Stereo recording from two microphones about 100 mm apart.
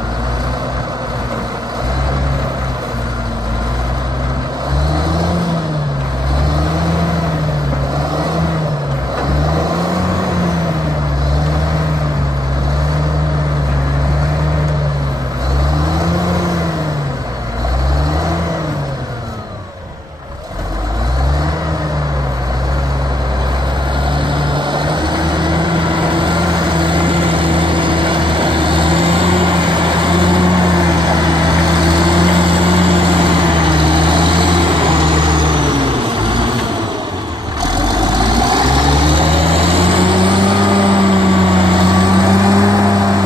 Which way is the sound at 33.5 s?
55° right (ahead or behind).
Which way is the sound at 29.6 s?
50° right (ahead or behind).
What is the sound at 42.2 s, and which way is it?
Vehicle, 35° right (ahead or behind).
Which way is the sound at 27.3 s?
55° right (ahead or behind).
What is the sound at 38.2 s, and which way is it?
Vehicle, 45° right (ahead or behind).